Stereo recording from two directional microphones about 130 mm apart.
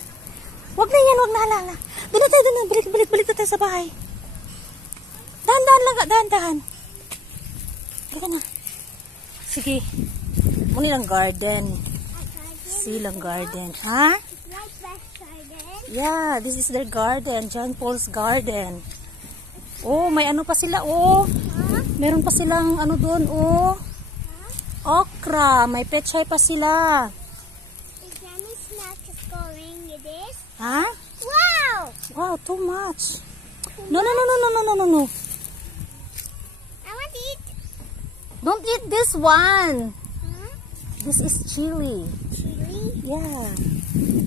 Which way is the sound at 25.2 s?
30° right (ahead or behind).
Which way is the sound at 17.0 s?
35° right (ahead or behind).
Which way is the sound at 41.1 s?
35° right (ahead or behind).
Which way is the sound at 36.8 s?
Centre (ahead or behind).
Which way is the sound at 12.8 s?
40° right (ahead or behind).